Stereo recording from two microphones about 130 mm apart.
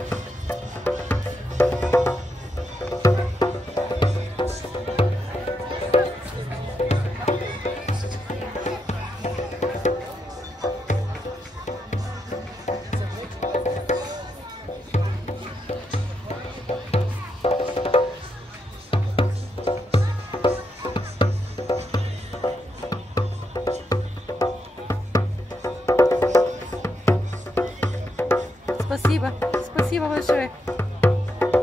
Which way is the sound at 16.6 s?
50° left (ahead or behind).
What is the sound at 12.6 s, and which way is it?
Music, 65° left (ahead or behind).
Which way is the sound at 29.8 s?
5° left (ahead or behind).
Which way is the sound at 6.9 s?
60° left (ahead or behind).